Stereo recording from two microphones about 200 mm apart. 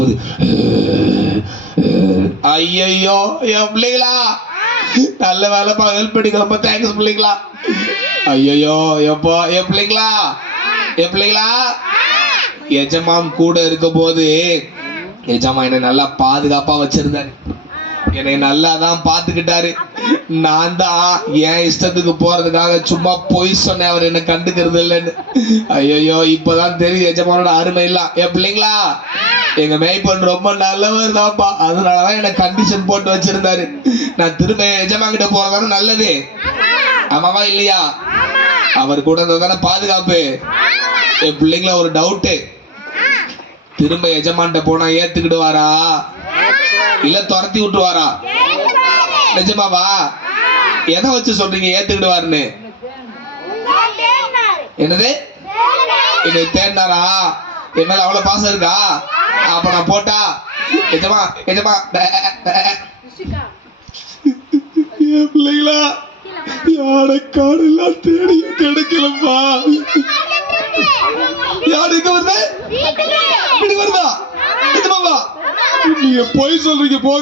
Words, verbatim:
ஐயோ என் பிள்ளைங்களா, நல்ல வேலைப்பா, ஹெல்ப் பண்ணிக்க, ரொம்ப தேங்க்ஸ் பிள்ளைங்களா. ஐயோ எப்போ என் பிள்ளைங்களா, என் பிள்ளைங்களா, எஜமான் கூட இருக்க போது எஜமா என்னை நல்லா பாதுகாப்பா வச்சிருந்தாரு, என்னை நல்லா தான் பார்த்துக்கிட்டாரு. நான் தான் என் இஷ்டத்துக்கு போறதுக்காக சும்மா பொய் சொன்னேன், அவர் என்ன கண்டுக்கிறது இல்லைன்னு. ஐயோ இப்பதான் தெரியுது எஜமானோட அருமை இல்ல. என் பிள்ளைங்களா, எங்க மேய்ப்பன் ரொம்ப நல்லவர் தான்ப்பா, அதனாலதான் என்ன கண்டிஷன் போட்டு வச்சிருந்தாரு. நான் திரும்ப எஜமான் கிட்ட போறதானே நல்லது, ஆமாவா இல்லையா? அவர் கூட தானே பாதுகாப்பு. என் பிள்ளைங்களா ஒரு டவுட்டு, திரும்ப எஜமான்ட்ட போனா ஏத்துக்கிடுவாரா இல்ல துரத்தி விட்டுருவாரா? நிஜமாவா? எதை வச்சு சொல்றீங்க ஏத்துக்கிடுவாருன்னு? என்னது, என்னை தேடினாரா? என்னால அவ்வளவு பாசம் இருக்கா? அப்ப நான் போட்டா எஜமா எஜமா பிள்ளைங்களா, யார காடெல்லாம் தேடி கிடைக்கலப்பா. யாரு இங்க வருது வருதா? நீங்க போய் சொல்றீங்க போக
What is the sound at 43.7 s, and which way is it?
A man's voice, 35° right (ahead or behind).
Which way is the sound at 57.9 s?
40° right (ahead or behind).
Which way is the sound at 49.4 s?
40° right (ahead or behind).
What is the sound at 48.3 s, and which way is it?
Crowd, 40° left (ahead or behind).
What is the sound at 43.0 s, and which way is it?
Babbling, 35° left (ahead or behind).